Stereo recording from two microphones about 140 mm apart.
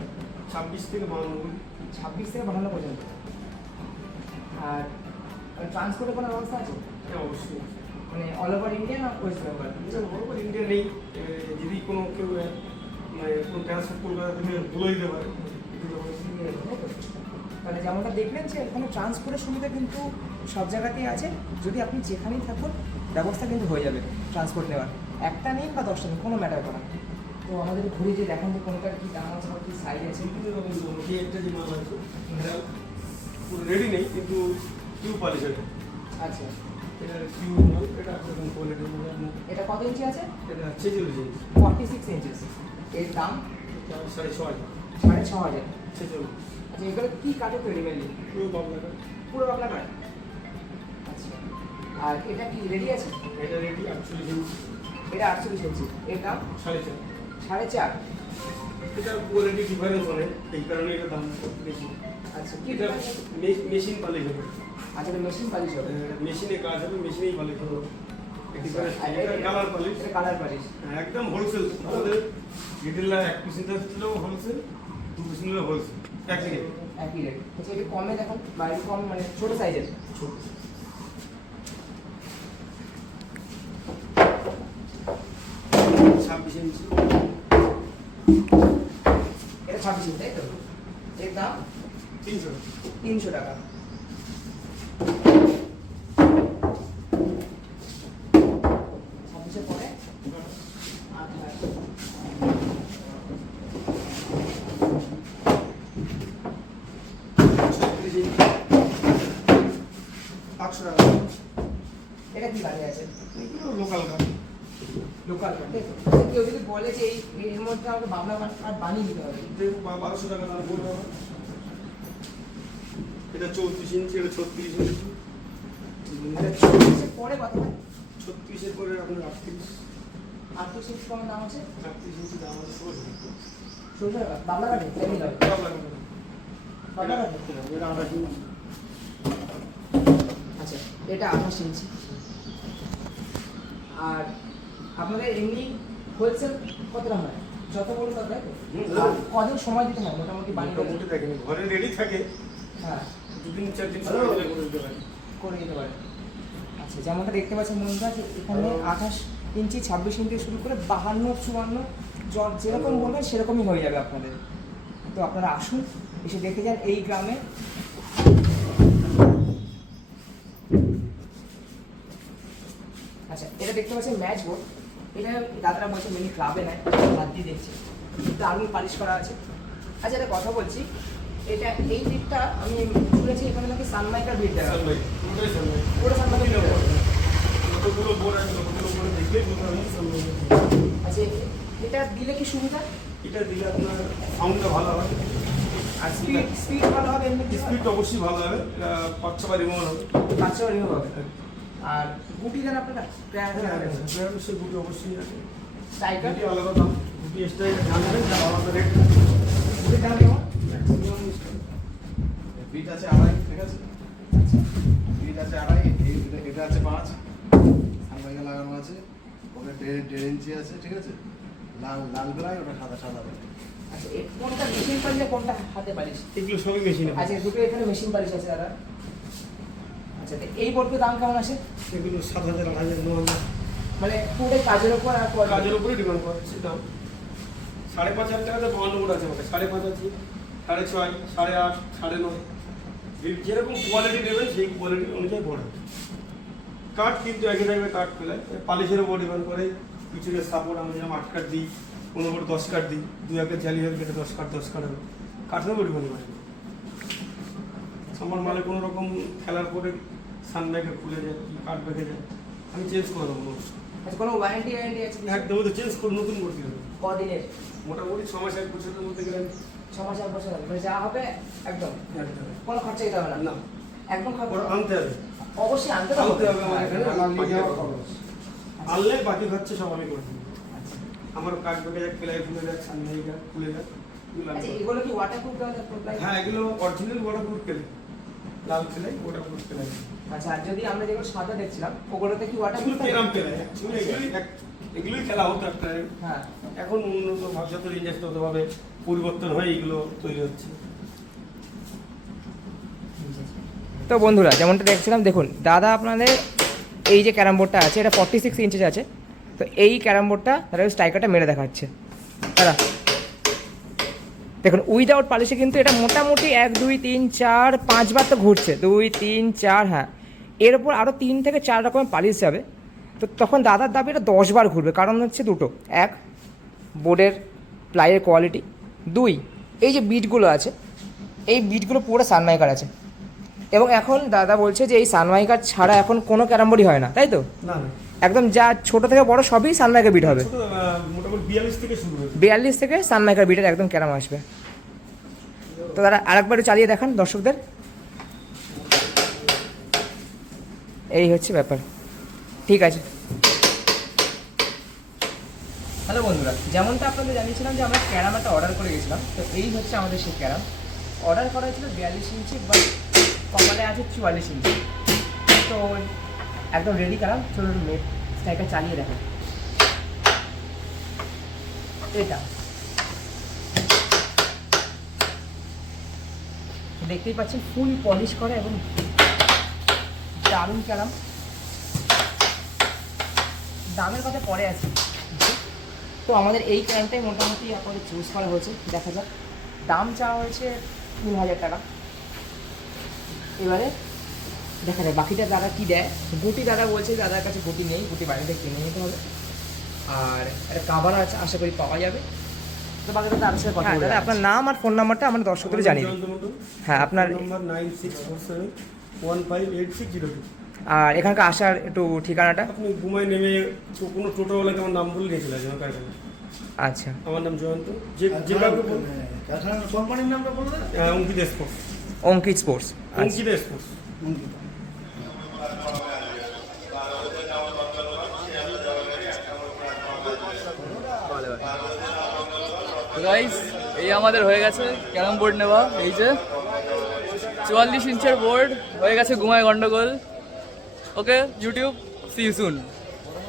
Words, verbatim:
ছাব্বিশ থেকে বাহান্ন ছাব্বিশ থেকে বাহান্ন পর্যন্ত। আর ট্রান্সপোর্টের কোনো ব্যবস্থা আছে? হ্যাঁ অবশ্যই, মানে অল ওভার ইন্ডিয়া না West Bengal? All over India নেই, যদি কোনো কেউ মানে কোনো ট্রান্সপোর্ট কলকাতা থেকে বলে দিতে পারে। মানে যেমনটা দেখলেন যে এখানে ট্রান্সপোর্টের সুবিধা কিন্তু সব জায়গাতেই আছে, যদি আপনি যেখানেই থাকুন ব্যবস্থা কিন্তু হয়ে যাবে ট্রান্সপোর্ট নেওয়ার। একটা নিন বা দশটা নিন, কোনো ম্যাটার করে না। তো আমাদের ঘুরে যে দেখান যে কোনটার কী দাম আছে বা কী সাইজ আছে। মোটামুটি একটা যে মাল আছে পুরো রেডি নেই, কিন্তু কিউ পলিশ আছে। আচ্ছা, এটা কিউ মাল, এটা আপনার কোয়ালিটির মধ্যে। এটা কত ইঞ্চি আছে? এটা ছেচল্লিশ ইঞ্চি, ফর্টি সিক্স ইঞ্চেস। এর দাম সাড়ে ছ হাজার সাড়ে ছ হাজার ছেচল্লিশ। আচ্ছা, এগুলো কী কাঠে তৈরি মেনলি? পুরো বাবলা কাঠ। পুরো বাবলা কাঠ। আচ্ছা, আর এটা কি রেডি আছে? এটা রেডি আটচল্লিশ ইঞ্চি। এটা আটচল্লিশ ইঞ্চি। এর দাম সাড়ে চার সাড়ে চার। এটা কোয়ালিটি ডিফারেন্স অনেক, এই কারণে এটা দাম বেশি। আচ্ছা, কি এটা মেশিন পালিশ হবে? আচ্ছা, এটা মেশিন পালিশ হবে, মেশিনে কাজ হবে, মেশিনেই পালিশ হবে। এটা কালার পালিশ। এটা কালার পালিশ একদম হোলসেল। আমাদের রিটেলার এক পিস নিতে আসলেও হোলসেল, দু পিস নিলেও হোলসেল, একই রেট একই রেট। আচ্ছা, এটা কমে দেখুন, বাইরে কম মানে ছোটো সাইজের। ছোটো ছাব্বিশ ইঞ্চি। এটা ছাব্বিশ ইঞ্চি, তাই তো? এর দাম তিনশো তিনশো টাকা। ছাব্বিশের পরে ছত্রিশ ইঞ্চি, আটশো টাকা। এটা কি লাগে আছে? লোকাল কাঠ। লোকাল কাঠ, তাই তো? কেউ যদি বলে যে এই এর মধ্যে আমাকে বাবলা কাঠ বানিয়ে দিতে হবে, বারোশো টাকা দাম পড়বে। এটা চৌত্রিশ ইঞ্চি, এটা ছত্রিশ ইঞ্চি। ছত্রিশের পরে কত হয়? ছত্রিশের পরে আপনার আটত্রিশ আটত্রিশ ইঞ্চি কম দাম আছে। আটত্রিশ ইঞ্চি দাম আছে ষোলোশো ষোলোশো টাকা। বাবলা কাঠে বাবলা কাঠে এটা আঠাশ ইঞ্চি। আচ্ছা, এটা আঠাশ ইঞ্চি। আর আপনাদের এমনি হোলসেল কতটা হয়? যত বড় তত, তাই তো? কদিন সময় দিতে হয় মোটামুটি বানিয়ে? মোটামুটি থাকে, ঘরে রেডি থাকে। হ্যাঁ, দুদিন চার দিন সময় দিলে করে দিতে পারে করে দিতে পারে আচ্ছা, যেমনটা দেখতে পাচ্ছেন বন্ধুরা, এখানে আঠাশ ইঞ্চি ছাব্বিশ ইঞ্চি শুরু করে বাহান্ন চুয়ান্ন যেরকম বলবেন সেরকমই হয়ে যাবে আপনাদের। তো আপনারা আসুন, এসে দেখে যান এই গ্রামে। আচ্ছা, এটা দেখতে পাচ্ছেন ম্যাচ বোর্ড। এটা দাদারা বলছে মিনি ক্লাবে নেয়, বাদ দিয়ে দেখছি দারুণ পালিশ করা আছে। আচ্ছা, একটা কথা বলছি, এটা এই দিকটা আমি শুনেছি এখানে নাকি সানমাইকার বিট দেওয়া। পুরো সানমাইকার। আচ্ছা, এটা দিলে কি সুবিধা? এটা দিলে আপনার সাউন্ডটা ভালো হবে, আর স্পিড স্পিড ভালো হবে। এমনি স্পিড অবশ্যই ভালো হবে, পাঁচ ছবার রিমুভ হবে পাঁচ ছবার রিমুভ হবে। আর গুটি দেন আপনারা? সে গুটি অবশ্যই আছে। স্ট্রাইকার আলাদা দাম, গুটি স্ট্রাইকার জানবেন, আলাদা রেট। গুটির দাম কেমন? বিট আছে আড়াই, ঠিক আছে? আচ্ছা, বিট আছে আড়াই, এটা আছে পাঁচ, সানমাইকা লাগানো আছে, ওটা দেড় দেড় ইঞ্চি আছে, ঠিক আছে? লাল লাল বেলায়, ওটা সাদা সাদা। আচ্ছা এই কোনটা মেশিন পালিশ কোনটা হাতে পালিশ? এগুলো সবই মেশিনে। আচ্ছা দুটো এখানে মেশিন পালিশ আছে দাদা। আচ্ছা এই বোর্ডের দাম কেমন আছে? এগুলো সাত হাজার আট হাজার নয় হাজার, মানে পুরো কাজের উপর আর কাজের উপরে ডিপেন্ড করছে দাম। সাড়ে পাঁচ হাজার টাকাতে বাউন্ন বোর্ড আছে আমাদের, সাড়ে পাঁচ আছে, সাড়ে ছয়, সাড়ে আট, সাড়ে নয়, যেরকম কোয়ালিটি নেবেন সেই কোয়ালিটি অনুযায়ী বোর্ড আছে। কাঠ কিন্তু একই টাইপের কাঠ ফেলে, পালিশের উপর ডিপেন্ড করে। পিছনের সাপোর্ট আমরা যেরকম আট কাঠ দিই, কোনো বোর্ড দশ কাঠ দিই, দু একের জালি হয়ে কেটে দশ কাঠ দশ কাঠ হবে, কাঠের উপর ডিপেন্ড করে। আমার মালে কোনো রকম খেলার পরে সানব্যাগে খুলে যায়, কাঠ বেঁকে যায়, আমি চেঞ্জ করে দেবো। আচ্ছা কোনো ওয়ারেন্টি ওয়ারেন্টি আছে? একদম তো চেঞ্জ করে নতুন করতে হবে। কদিনের? মোটামুটি ছ মাস এক বছরের মধ্যে গেলে ছ মাস এক বছর হবে, মানে যা হবে একদম কোনো খরচা দিতে হবে না? না একদম আনতে হবে, অবশ্যই আনতে হবে। আনলে বাকি খরচা সব আমি করে দেবো। আচ্ছা আমার কাঠ বেঁকে যাক, ফেলাই খুলে যাক, সানব্যাগে যাক, খুলে যাক। আচ্ছা এগুলো কি ওয়াটারপ্রুফ দেওয়া যায়? হ্যাঁ এগুলো অরিজিনাল ওয়াটারপ্রুফ ফেলে, লাল ফেলাই ওয়াটারপ্রুফ ফেলাই। আচ্ছা আর যদি আমরা যেগুলো সাদা দেখছিলাম ওগুলোতে কি ওয়াটারপ্রুফ পেলাম? পেলাই এগুলোই খেলা হতো একটা। হ্যাঁ এখন উন্নত ভবিষ্যতে ইন্ডাস্ট্রিগতভাবে পরিবর্তন হয়ে এগুলো তৈরি হচ্ছে। তো বন্ধুরা যেমনটা দেখছিলাম, দেখুন দাদা আপনাদের এই যে ক্যারাম বোর্ডটা আছে এটা ফর্টি সিক্স ইঞ্চেস আছে। তো এই ক্যারাম বোর্ডটা তারা স্ট্রাইকারটা মেরে দেখাচ্ছে দাদা। দেখুন উইদাউট পালিশে কিন্তু এটা মোটামুটি এক দুই তিন চার পাঁচবার তো ঘুরছে, দুই তিন চার, হ্যাঁ এর ওপর আরও তিন থেকে চার রকমের পালিশ যাবে। তো তখন দাদার দাবি এটা দশবার ঘুরবে, কারণ হচ্ছে দুটো, এক বোর্ডের প্লাইয়ের কোয়ালিটি, দুই এই যে বিটগুলো আছে এই বিটগুলো পুরো সানমাইকার আছে। এবং এখন দাদা বলছে যে এই সানমাইকার ছাড়া এখন কোনো ক্যারামবোর্ডই হয় না, তাই তো? না একদম যা ছোটো থেকে বড় সবই সানমাইকার বিট হবে। মোটামুটি বিয়াল্লিশ থেকে শুরু হবে, বিয়াল্লিশ থেকে সানমাইকার বিটের একদম ক্যারাম আসবে। তো দাদা আরেকবার চালিয়ে দেখান দর্শকদের। এই হচ্ছে ব্যাপার, ঠিক আছে। হ্যালো বন্ধুরা, যেমনটা আপনাদের জানিয়েছিলাম যে আমরা ক্যারাম একটা অর্ডার করে গেছিলাম। তো এই হচ্ছে আমাদের সেই ক্যারাম, অর্ডার করা হয়েছিল বিয়াল্লিশ ইঞ্চি, বা কপালে আছে চুয়াল্লিশ ইঞ্চি। তো একদম রেডি ক্যারাম, চলুন মেট স্ট্রাইকার চালিয়ে দেখেন। এটা দেখতেই পাচ্ছেন ফুল পলিশ করা এবং দারুণ ক্যারাম। দামের কথা পরে আছে। তো আমাদের এই ক্যারামটাই মোটামুটি আপনাদের চুজ করা হয়েছে, দেখা যাক। দাম চাওয়া হয়েছে তিন হাজার টাকা। এবারে দেখা যায় বাকিটা দাদা কী দেয়। গুটি দাদা বলছে দাদার কাছে গুটি নেই, গুটি বাইরে কিনে নিতে হবে। আর একটা কাভার আছে, আশা করি পাওয়া যাবে। তো বাকিটা দাদার সাথে কথা বলে। দাদা আপনার নাম আর ফোন নাম্বারটা আমার দর্শকদের জানিয়ে দিন। হ্যাঁ আপনার number nine six four seven one five eight six zero two. আর এখানকার আসার একটু ঠিকানাটা? আপনি ঘুমায় নেমে কোনো টোটোওয়ালাকে আমার নাম বলে নিয়ে চলে আসবেন কারখানা। আচ্ছা আমার নাম জয়ন্ত। যে যে কাউকে কারখানার কোম্পানির নামটা বলে দেন। অঙ্কিত স্পোর্টস। অঙ্কিত স্পোর্টস। অঙ্কিত স্পোর্টস। অঙ্কিত। গাইস এই আমাদের হয়ে গেছে ক্যারাম বোর্ড নেওয়া। এই যে চুয়াল্লিশ ইঞ্চের বোর্ড হয়ে গেছে ঘুমায় গন্ডগোল। ওকে ইউটিউব, সি ইউ সুন।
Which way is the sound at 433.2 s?
5° right (ahead or behind).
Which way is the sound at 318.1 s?
10° right (ahead or behind).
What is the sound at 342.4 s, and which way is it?
A woman's voice, 5° left (ahead or behind).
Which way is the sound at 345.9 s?
10° left (ahead or behind).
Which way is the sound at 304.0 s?
5° left (ahead or behind).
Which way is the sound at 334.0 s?
Centre (ahead or behind).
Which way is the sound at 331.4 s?
30° left (ahead or behind).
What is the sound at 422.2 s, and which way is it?
Speech, 15° left (ahead or behind).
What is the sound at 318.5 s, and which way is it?
Speech, 10° left (ahead or behind).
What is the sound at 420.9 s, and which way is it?
Speech, 60° left (ahead or behind).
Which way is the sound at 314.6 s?
10° left (ahead or behind).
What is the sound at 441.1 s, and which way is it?
A man's voice, 10° right (ahead or behind).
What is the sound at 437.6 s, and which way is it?
A man's voice, 5° right (ahead or behind).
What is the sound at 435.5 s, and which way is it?
Speech, 15° right (ahead or behind).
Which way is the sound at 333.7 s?
15° left (ahead or behind).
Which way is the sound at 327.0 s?
10° left (ahead or behind).